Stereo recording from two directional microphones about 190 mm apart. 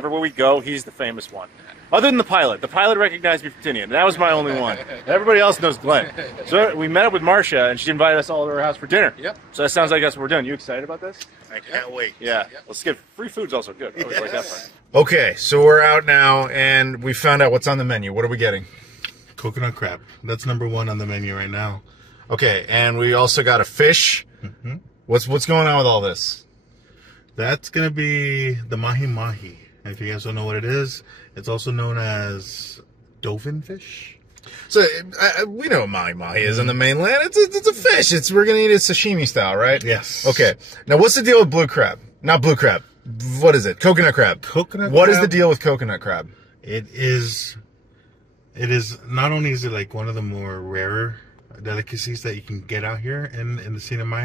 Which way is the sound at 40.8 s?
15° right (ahead or behind).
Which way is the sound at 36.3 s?
10° right (ahead or behind).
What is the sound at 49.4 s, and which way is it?
Speech, 10° left (ahead or behind).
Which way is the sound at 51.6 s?
10° left (ahead or behind).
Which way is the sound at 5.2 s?
5° right (ahead or behind).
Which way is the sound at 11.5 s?
25° left (ahead or behind).